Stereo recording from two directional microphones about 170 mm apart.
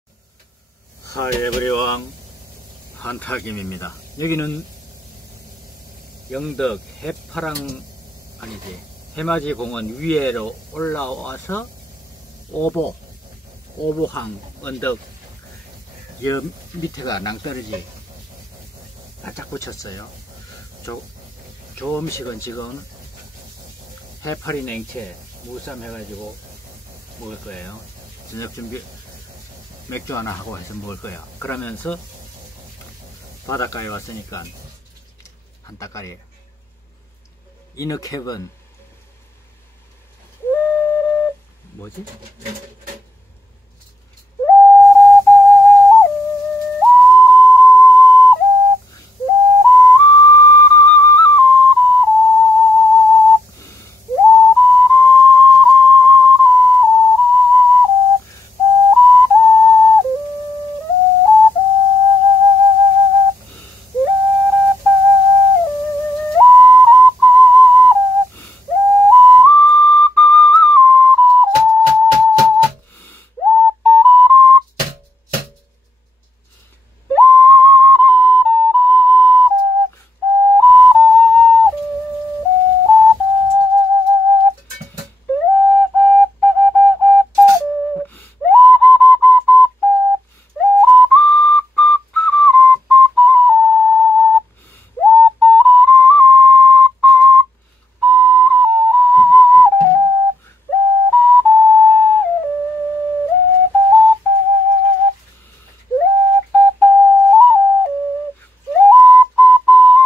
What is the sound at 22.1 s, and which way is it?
Speech, 15° left (ahead or behind).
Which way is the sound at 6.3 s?
5° left (ahead or behind).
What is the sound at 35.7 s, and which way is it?
Speech, 20° left (ahead or behind).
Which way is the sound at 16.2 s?
20° left (ahead or behind).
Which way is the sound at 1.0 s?
15° left (ahead or behind).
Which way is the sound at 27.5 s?
5° left (ahead or behind).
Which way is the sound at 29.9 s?
15° left (ahead or behind).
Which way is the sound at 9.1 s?
5° left (ahead or behind).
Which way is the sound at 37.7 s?
20° left (ahead or behind).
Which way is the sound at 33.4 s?
20° left (ahead or behind).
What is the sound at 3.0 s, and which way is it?
Speech, 10° left (ahead or behind).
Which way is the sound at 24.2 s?
15° left (ahead or behind).